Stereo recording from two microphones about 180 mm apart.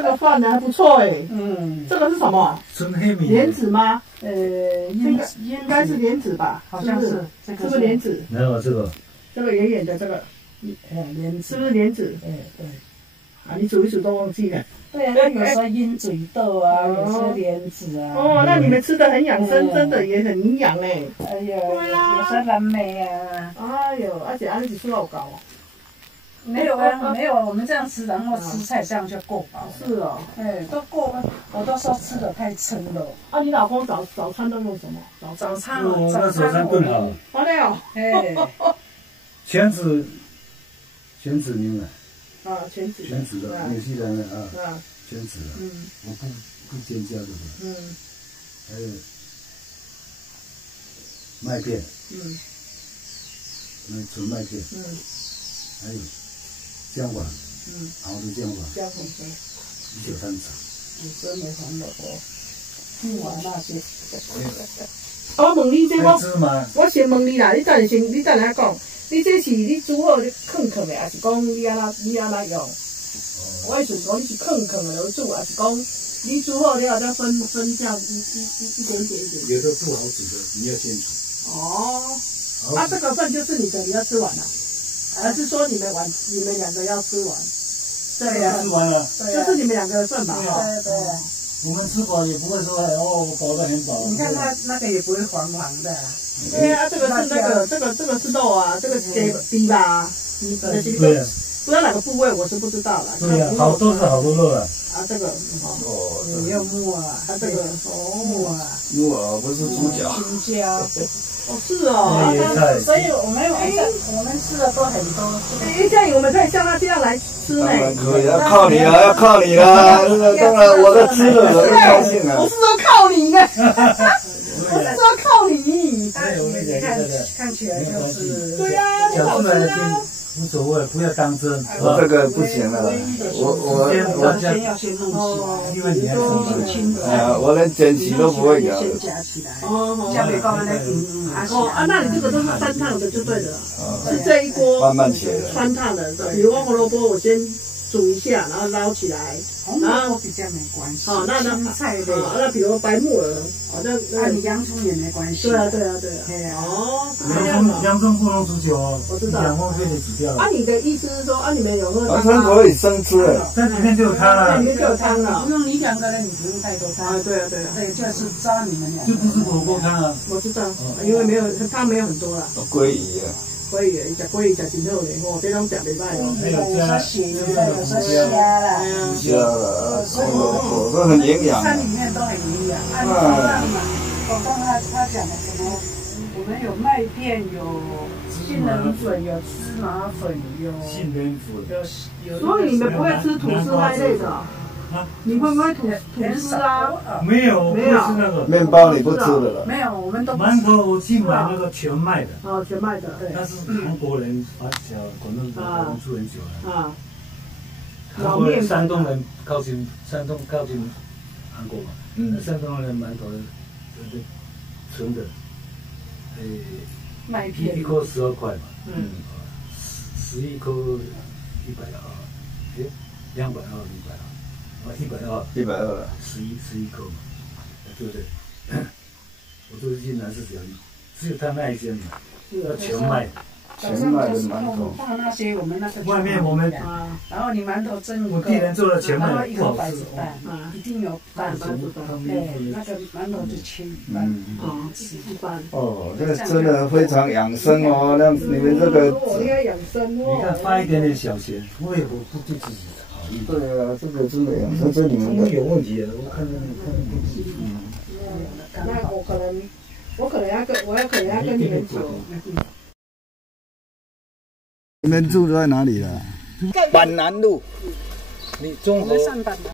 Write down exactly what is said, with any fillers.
这个饭呢还不错哎。嗯，这个是什么？纯黑米。莲子吗？呃，这个应该是莲子吧？好像是。这个是不是莲子？没有这个。这个圆圆的这个，哎，莲子是不是莲子？哎，对。啊，你煮一煮都忘记了。对啊，有时候鹰嘴豆啊，有时候莲子啊。哦，那你们吃的很养生，真的也很营养哎。哎呀，对啊，有时候蓝莓啊。哎呦，而且安利吃老高。没有啊，没有，我们这样吃，然后吃菜这样就够饱了。是哦，哎，都够了。我都说吃的太撑了。啊，你老公早早餐都用什么？早早餐哦，早餐炖好。好嘞哦。哎，全脂，全脂牛奶。啊，全脂。全脂的，纽西兰的啊。啊。全脂的。嗯。我不不添加的。嗯。还有麦片。嗯。那纯麦片。嗯。还有。姜黄，嗯，熬的姜黄，姜黄对，一九三十，你真没烦恼哦，不玩那些。我问你这我，我先问你啦，你等下先，你等下讲，你这是你煮好你放放的，还是讲你安那你安那用？我意思讲你是放放的来煮，还是讲你煮好了再分分这样一一一一点点一点？有的不好煮的，你要先煮。哦，啊，这个饭就是你的，你要吃完了。还是说你们晚，你们两个要吃完？对呀，吃完了，就是你们两个的份吧？对对。我们吃饱也不会说哦，我饱得很饱。你看它那个也不会黄黄的。对啊，这个是那个，这个这个是肉啊，这个给逼吧？对。不知道哪个部位我是不知道了。对呀，好都是好多肉了。啊，这个哦，也有木耳，它这个哦木耳，木耳不是猪脚。青椒。哦，是哦，所以我们晚上我们吃的都很多。哎，这样我们可以像他这样来吃呢。当然可以，要靠你了，要靠你了。当然，我在吃了，我就高兴了。我是说靠你呢，我是说靠你。你看，看起来就是。对呀，你好吃啊。无所谓，不要当真。我这个不行了，我我我先要先弄起，因为你还是哎呀，我连煎起都不会搞。先夹起来。哦，这样别搞那嗯哦啊，那你这个都是翻烫的就对了，是这一锅慢慢起来翻烫的。比如说红萝卜，我先煮一下，然后捞起来。红萝卜比较没关系。哦，那那菜类，那比如白木耳，好像那你洋葱也没关系。对啊，对啊，对啊。对啊。哦，洋葱洋葱不能煮酒哦，我知道。两方面得煮掉了。啊，你的意思是说，啊，你们有喝汤？汤可以生吃的，这里面就有汤了。里面就有汤了。不用你两个人，你不用太多汤。啊，对啊，对啊。对，就是抓你们俩。就不是火锅汤啊。我知道，因为没有汤没有很多了。鲑鱼啊。鲑鱼，伊食鲑鱼食真好嘞，吼，这种食袂歹哦。还有加蟹，有时候虾啦，虾啦，哦，都很营养。餐里面都很营养。啊，你刚刚嘛，我刚他他讲的什么？我们有麦片，有杏仁粉，有芝麻粉，有杏仁粉，有有。所以你们不会吃吐司那一类的？啊，你会不会吐吐司啊？没有，没有那个面包你不吃的了。没有，我们都馒头我去买那个全麦的。哦，全麦的。对。但是韩国人把小广东广东出很久了。啊。韩国人山东人靠近山东靠近韩国嘛，嗯，山东人馒头就是纯的，诶，麦片一颗十二块嘛，嗯，十一颗一百啊，诶，两百二一百啊。啊，一百二，一百二了，十一十一颗嘛，对不对？我这是南市小鱼，只有他那一间嘛，要全麦，全麦的馒头。放那些我们那个外面我们啊，然后你馒头蒸一个，我弟人做的全麦不好吃哦，一定有蛋白质的，对，那个馒头就切一半，啊，一般。哦，这个真的非常养生哦，那你们这个，我要养生哦。你看花一点点小钱，我也不不对自己的。对啊，这个真的呀，这这你们的有问题啊！我看到你看到嗯，那我可能，我可能要跟，我要可能要跟你们走。你们住在哪里了？板南路。你中和。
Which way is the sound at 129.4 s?
25° left (ahead or behind).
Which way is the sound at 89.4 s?
10° left (ahead or behind).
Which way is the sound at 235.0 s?
45° right (ahead or behind).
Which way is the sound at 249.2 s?
55° right (ahead or behind).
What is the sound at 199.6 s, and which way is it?
Speech, 15° right (ahead or behind).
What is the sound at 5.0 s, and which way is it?
A woman's voice, 15° right (ahead or behind).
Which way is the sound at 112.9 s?
30° right (ahead or behind).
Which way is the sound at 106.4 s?
15° right (ahead or behind).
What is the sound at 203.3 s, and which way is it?
A man's voice, 50° left (ahead or behind).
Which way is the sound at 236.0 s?
45° left (ahead or behind).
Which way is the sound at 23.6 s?
15° right (ahead or behind).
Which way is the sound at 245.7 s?
20° left (ahead or behind).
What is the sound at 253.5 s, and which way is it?
Speech, 25° right (ahead or behind).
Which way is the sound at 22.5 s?
Centre (ahead or behind).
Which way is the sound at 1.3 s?
5° right (ahead or behind).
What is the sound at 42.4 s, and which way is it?
Speech, 50° right (ahead or behind).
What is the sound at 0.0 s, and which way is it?
A woman's voice, 25° right (ahead or behind).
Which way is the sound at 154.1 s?
10° right (ahead or behind).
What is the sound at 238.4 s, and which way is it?
Speech, 65° left (ahead or behind).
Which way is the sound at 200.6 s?
50° left (ahead or behind).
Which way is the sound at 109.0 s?
5° left (ahead or behind).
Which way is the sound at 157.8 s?
35° left (ahead or behind).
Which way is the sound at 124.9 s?
20° left (ahead or behind).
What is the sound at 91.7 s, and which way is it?
Speech, 30° left (ahead or behind).